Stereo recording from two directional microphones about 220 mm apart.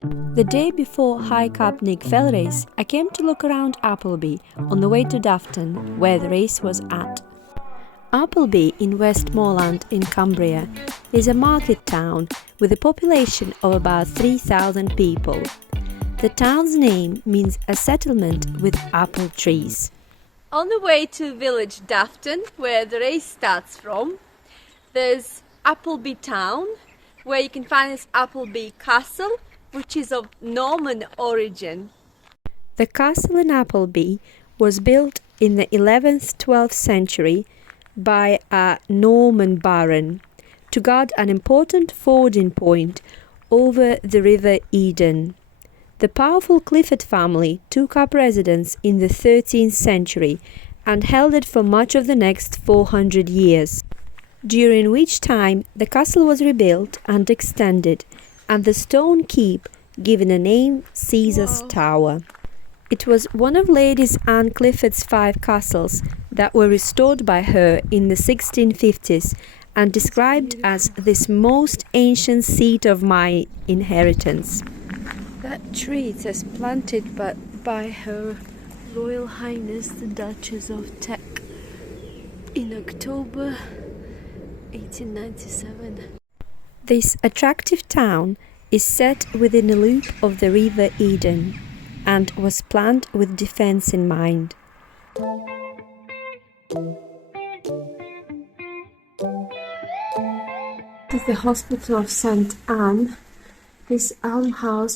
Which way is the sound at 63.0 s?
40° left (ahead or behind).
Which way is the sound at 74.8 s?
5° left (ahead or behind).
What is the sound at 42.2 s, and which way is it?
Speech, 40° left (ahead or behind).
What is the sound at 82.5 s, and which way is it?
Speech, centre (ahead or behind).